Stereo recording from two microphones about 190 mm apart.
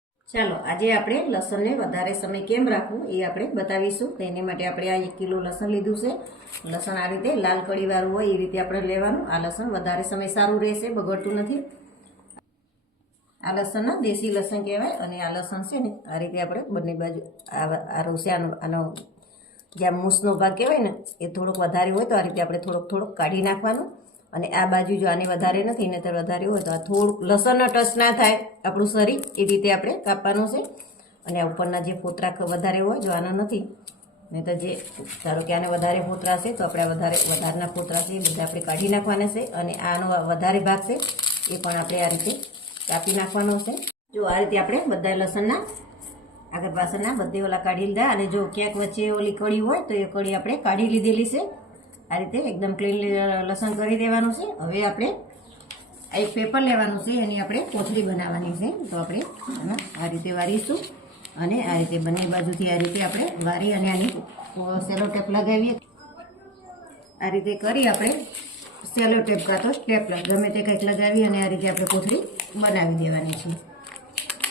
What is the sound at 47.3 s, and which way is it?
A woman's voice, 40° left (ahead or behind).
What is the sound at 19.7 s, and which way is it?
A woman's voice, 50° left (ahead or behind).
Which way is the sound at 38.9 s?
50° left (ahead or behind).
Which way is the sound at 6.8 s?
65° left (ahead or behind).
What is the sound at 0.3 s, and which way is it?
A woman's voice, 60° left (ahead or behind).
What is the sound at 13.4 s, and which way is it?
A woman's voice, 60° left (ahead or behind).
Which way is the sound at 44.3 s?
40° left (ahead or behind).